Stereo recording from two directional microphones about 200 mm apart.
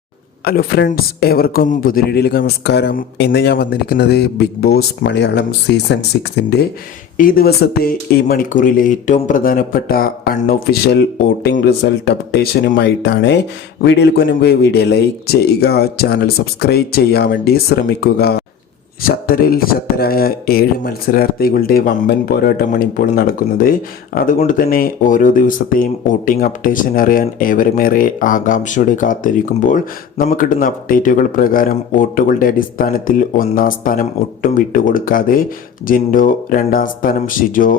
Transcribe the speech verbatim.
Hello friends, ഏവർക്കും പുതിയ വീഡിയോയിലേക്ക് നമസ്കാരം. ഇന്ന് ഞാൻ വന്നിരിക്കുന്നത് ബിഗ് ബോസ് മലയാളം സീസൺ സിക്സിൻ്റെ ഈ ദിവസത്തെ ഈ മണിക്കൂറിലെ ഏറ്റവും പ്രധാനപ്പെട്ട അൺഒഫീഷ്യൽ വോട്ടിംഗ് റിസൾട്ട് അപ്ഡേഷനുമായിട്ടാണ്. വീഡിയോയിലേക്ക് മുൻപ് വീഡിയോ ലൈക്ക് ചെയ്യുക, ചാനൽ സബ്സ്ക്രൈബ് ചെയ്യാൻ വേണ്ടി ശ്രമിക്കുക. ശക്തരിൽ ശക്തരായ ഏഴ് മത്സരാർത്ഥികളുടെ വമ്പൻ പോരാട്ടമാണ് ഇപ്പോൾ നടക്കുന്നത്. അതുകൊണ്ട് തന്നെ ഓരോ ദിവസത്തെയും വോട്ടിംഗ് അപ്ഡേഷൻ അറിയാൻ ഏവരുമേറെ ആകാംക്ഷയോടെ കാത്തിരിക്കുമ്പോൾ നമുക്കിട്ടുന്ന അപ്ഡേറ്റുകൾ പ്രകാരം വോട്ടുകളുടെ അടിസ്ഥാനത്തിൽ ഒന്നാം സ്ഥാനം ഒട്ടും വിട്ടുകൊടുക്കാതെ ജിൻഡോ, രണ്ടാം സ്ഥാനം ഷിജോ,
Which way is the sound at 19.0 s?
45° left (ahead or behind).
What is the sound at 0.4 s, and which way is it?
A woman's voice, 50° left (ahead or behind).